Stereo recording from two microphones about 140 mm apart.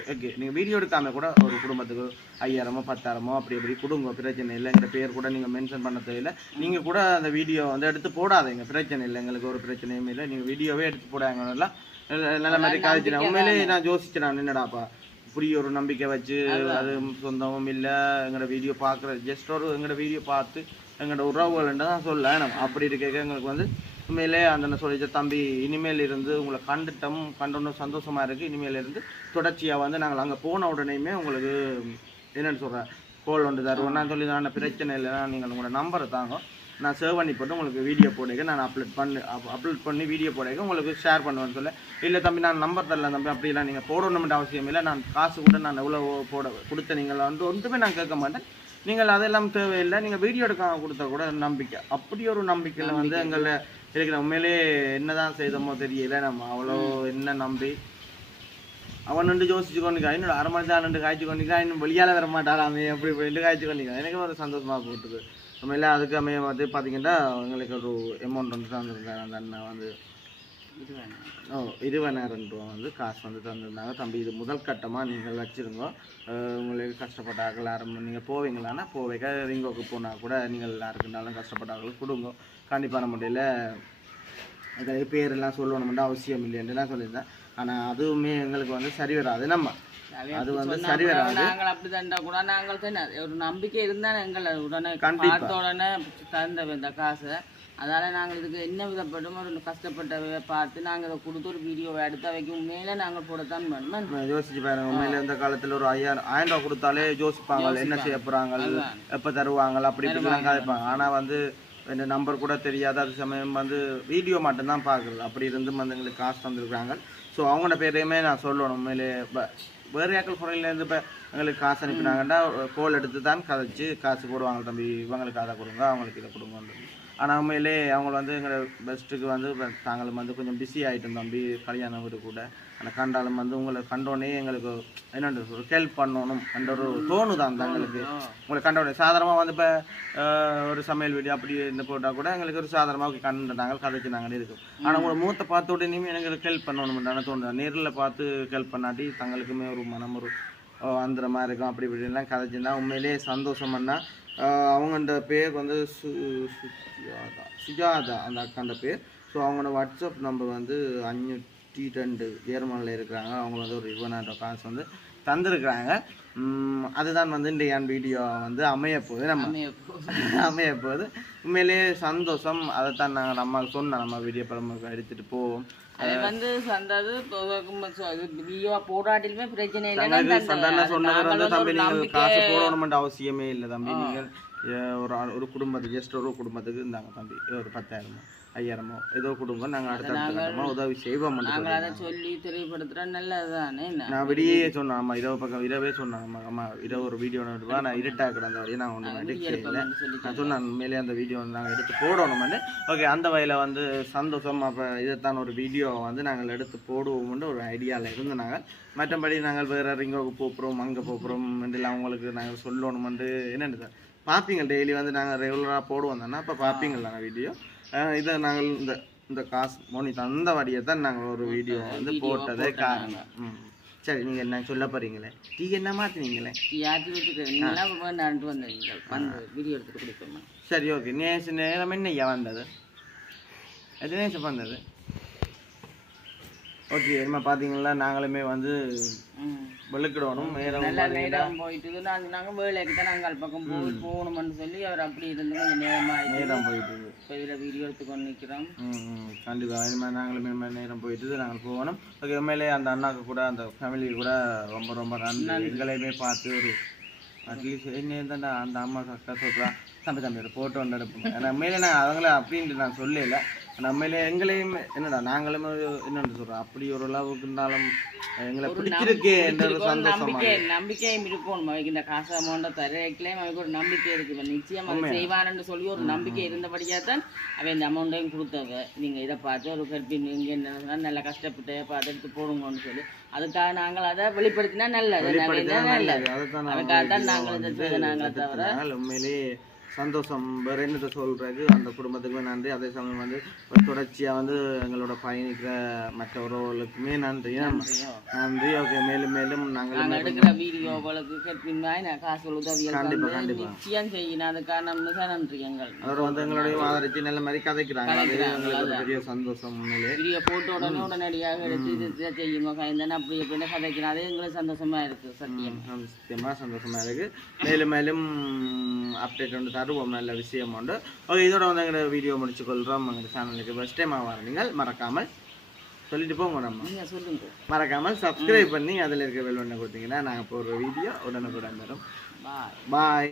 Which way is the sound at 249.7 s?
15° right (ahead or behind).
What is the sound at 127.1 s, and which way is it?
Speech, 10° right (ahead or behind).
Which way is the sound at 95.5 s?
30° right (ahead or behind).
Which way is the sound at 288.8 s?
15° right (ahead or behind).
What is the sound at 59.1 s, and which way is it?
A man's voice, 10° right (ahead or behind).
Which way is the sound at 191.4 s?
30° right (ahead or behind).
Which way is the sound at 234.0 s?
10° right (ahead or behind).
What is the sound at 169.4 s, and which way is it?
Speech, 30° right (ahead or behind).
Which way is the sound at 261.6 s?
5° right (ahead or behind).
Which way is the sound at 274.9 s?
20° right (ahead or behind).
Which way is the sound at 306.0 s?
15° right (ahead or behind).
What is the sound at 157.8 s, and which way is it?
A man's voice, 15° right (ahead or behind).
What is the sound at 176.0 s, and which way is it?
Speech, 30° right (ahead or behind).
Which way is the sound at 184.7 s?
10° right (ahead or behind).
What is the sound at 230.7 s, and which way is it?
Speech, 15° right (ahead or behind).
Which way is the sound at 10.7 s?
10° right (ahead or behind).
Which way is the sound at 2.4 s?
5° right (ahead or behind).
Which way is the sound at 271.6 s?
50° right (ahead or behind).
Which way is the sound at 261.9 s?
5° right (ahead or behind).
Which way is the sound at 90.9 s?
5° right (ahead or behind).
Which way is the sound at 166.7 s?
10° right (ahead or behind).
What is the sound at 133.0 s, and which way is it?
Speech, 15° right (ahead or behind).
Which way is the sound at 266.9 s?
20° right (ahead or behind).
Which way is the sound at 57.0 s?
5° right (ahead or behind).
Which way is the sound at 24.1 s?
5° right (ahead or behind).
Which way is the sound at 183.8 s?
25° right (ahead or behind).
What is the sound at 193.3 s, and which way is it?
Speech, 30° right (ahead or behind).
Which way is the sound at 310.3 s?
25° right (ahead or behind).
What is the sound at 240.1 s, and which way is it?
Speech, 5° right (ahead or behind).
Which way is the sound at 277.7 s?
25° right (ahead or behind).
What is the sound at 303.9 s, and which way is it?
Speech, 30° right (ahead or behind).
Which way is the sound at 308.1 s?
30° right (ahead or behind).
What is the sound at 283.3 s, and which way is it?
A man's voice, 30° right (ahead or behind).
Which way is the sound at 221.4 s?
25° right (ahead or behind).